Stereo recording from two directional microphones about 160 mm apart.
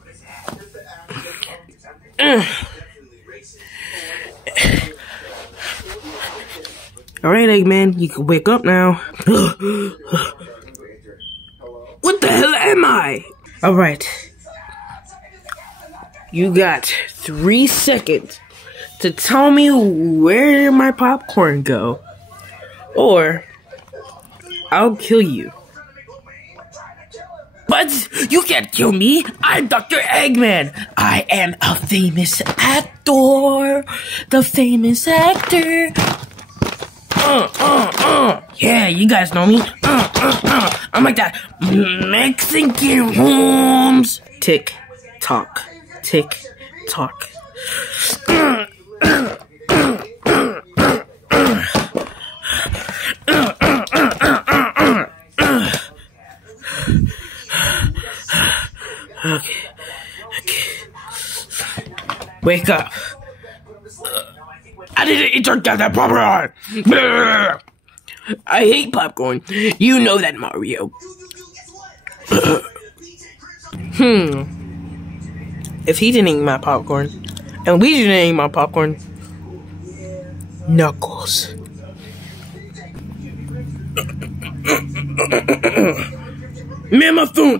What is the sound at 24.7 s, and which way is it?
Music, 5° right (ahead or behind).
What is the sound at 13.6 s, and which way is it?
Speech, 5° right (ahead or behind).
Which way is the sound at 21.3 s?
20° right (ahead or behind).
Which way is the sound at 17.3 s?
20° left (ahead or behind).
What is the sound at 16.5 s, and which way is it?
Speech, 10° right (ahead or behind).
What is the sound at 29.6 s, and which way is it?
Speech, 10° right (ahead or behind).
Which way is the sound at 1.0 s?
10° right (ahead or behind).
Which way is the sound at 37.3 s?
10° left (ahead or behind).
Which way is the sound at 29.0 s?
15° left (ahead or behind).